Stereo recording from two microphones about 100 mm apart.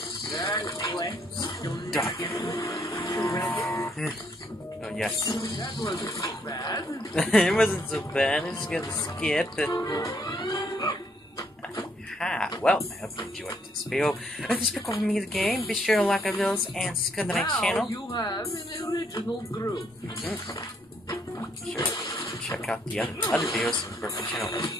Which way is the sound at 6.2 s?
50° left (ahead or behind).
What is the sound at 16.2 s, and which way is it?
Speech, 15° left (ahead or behind).